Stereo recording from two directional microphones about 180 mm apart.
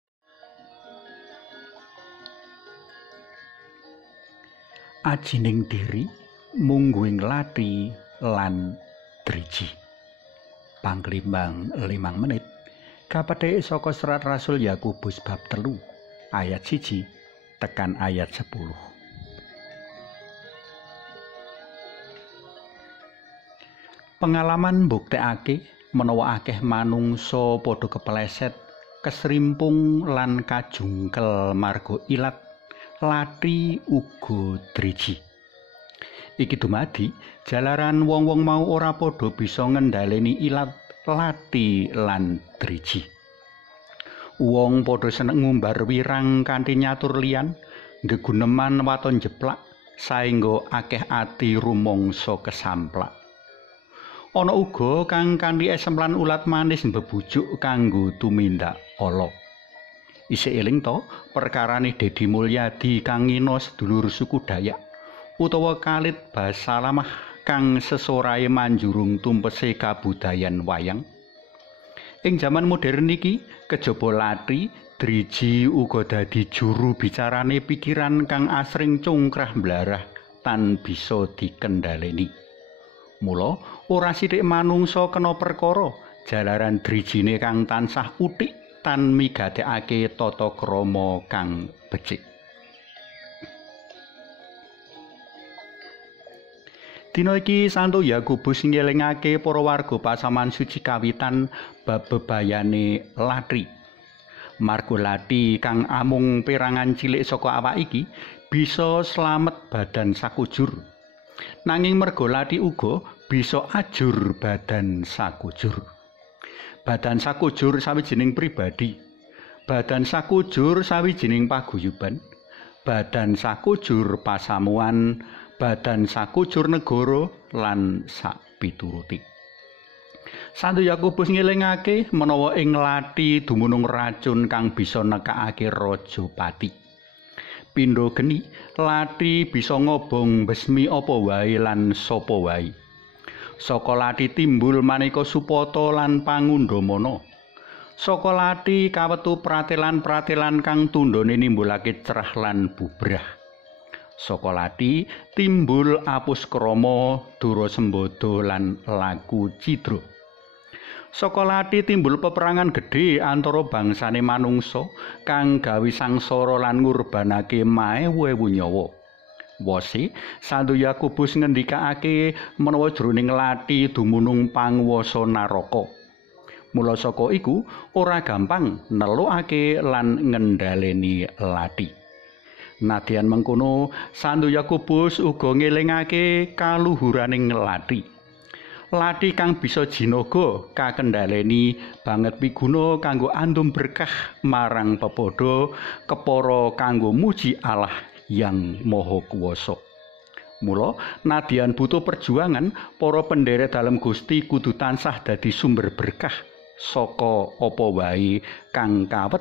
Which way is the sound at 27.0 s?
15° left (ahead or behind).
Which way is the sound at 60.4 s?
35° left (ahead or behind).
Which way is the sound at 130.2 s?
35° left (ahead or behind).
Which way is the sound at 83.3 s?
30° left (ahead or behind).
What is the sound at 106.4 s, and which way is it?
Speech, 35° left (ahead or behind).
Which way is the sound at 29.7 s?
5° left (ahead or behind).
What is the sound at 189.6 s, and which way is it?
A man's voice, 30° left (ahead or behind).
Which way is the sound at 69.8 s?
30° left (ahead or behind).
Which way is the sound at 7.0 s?
30° left (ahead or behind).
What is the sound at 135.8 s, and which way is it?
Speech, 30° left (ahead or behind).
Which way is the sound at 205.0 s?
40° left (ahead or behind).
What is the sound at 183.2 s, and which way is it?
Speech, 25° left (ahead or behind).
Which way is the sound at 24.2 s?
35° left (ahead or behind).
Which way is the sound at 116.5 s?
35° left (ahead or behind).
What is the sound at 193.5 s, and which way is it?
A man's voice, 30° left (ahead or behind).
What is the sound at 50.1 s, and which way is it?
Speech, 35° left (ahead or behind).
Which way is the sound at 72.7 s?
35° left (ahead or behind).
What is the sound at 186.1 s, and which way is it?
A man's voice, 40° left (ahead or behind).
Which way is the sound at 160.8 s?
35° left (ahead or behind).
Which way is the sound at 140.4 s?
25° left (ahead or behind).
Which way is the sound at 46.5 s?
30° left (ahead or behind).